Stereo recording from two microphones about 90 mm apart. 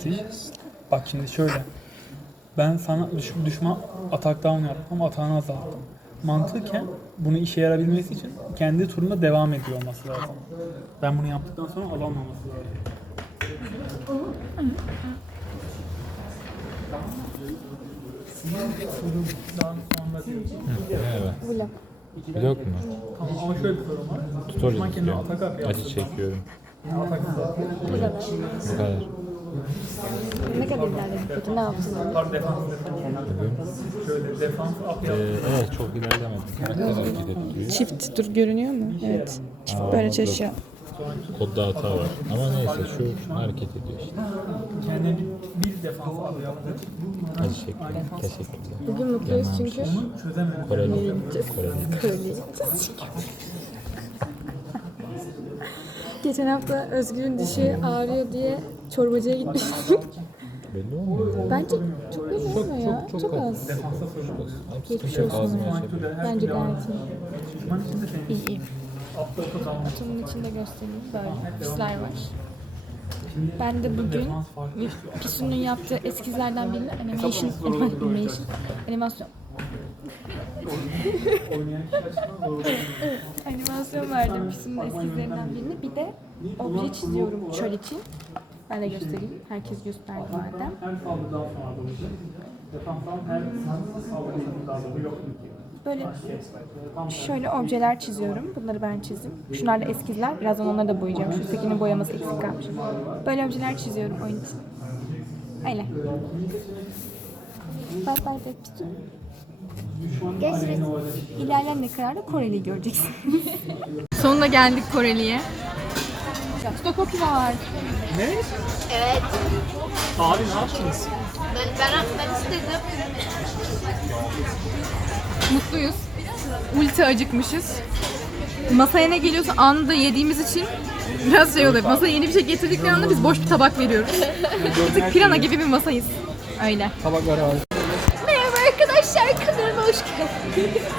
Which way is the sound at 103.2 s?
65° right (ahead or behind).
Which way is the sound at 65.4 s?
75° right (ahead or behind).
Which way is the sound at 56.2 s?
30° right (ahead or behind).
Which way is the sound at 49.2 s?
90° right.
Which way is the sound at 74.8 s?
70° right (ahead or behind).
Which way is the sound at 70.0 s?
60° right (ahead or behind).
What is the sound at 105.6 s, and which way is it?
A woman's voice, 80° right.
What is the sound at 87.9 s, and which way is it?
Speech, centre (ahead or behind).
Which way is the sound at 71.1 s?
75° right (ahead or behind).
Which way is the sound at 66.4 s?
55° right (ahead or behind).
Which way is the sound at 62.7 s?
55° right (ahead or behind).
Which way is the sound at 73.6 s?
90° right.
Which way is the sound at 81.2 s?
60° right (ahead or behind).